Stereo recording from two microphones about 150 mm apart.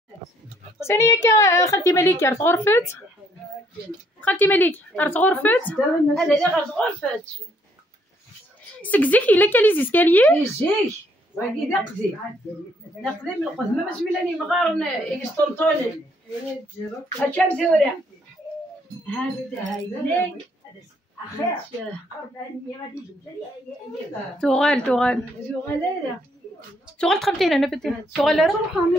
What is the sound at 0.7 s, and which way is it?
A woman's voice, 20° left (ahead or behind).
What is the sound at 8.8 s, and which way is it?
A woman's voice, 10° left (ahead or behind).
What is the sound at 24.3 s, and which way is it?
A woman's voice, 5° left (ahead or behind).